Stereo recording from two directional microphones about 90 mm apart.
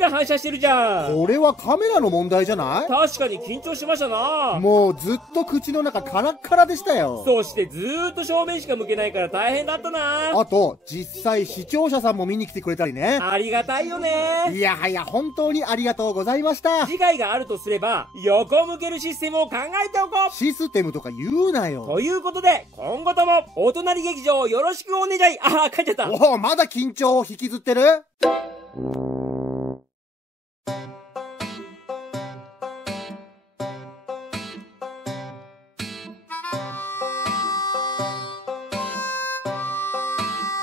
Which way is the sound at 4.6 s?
40° left (ahead or behind).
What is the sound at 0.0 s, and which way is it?
Speech, 35° right (ahead or behind).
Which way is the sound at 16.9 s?
35° right (ahead or behind).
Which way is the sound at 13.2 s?
35° right (ahead or behind).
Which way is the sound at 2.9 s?
35° right (ahead or behind).